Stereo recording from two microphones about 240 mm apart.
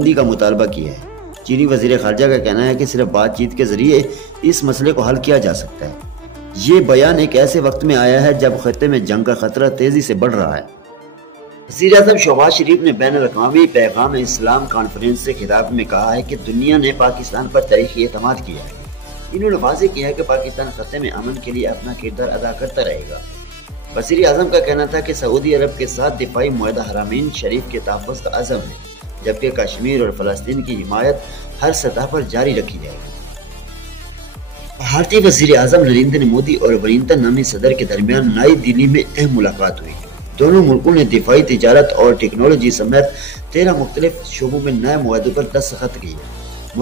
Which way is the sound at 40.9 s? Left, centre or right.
Right.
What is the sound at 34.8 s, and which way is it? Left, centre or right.
Speech, right.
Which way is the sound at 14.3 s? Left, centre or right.
Right.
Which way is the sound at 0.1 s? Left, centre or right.
Right.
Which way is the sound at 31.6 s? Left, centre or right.
Right.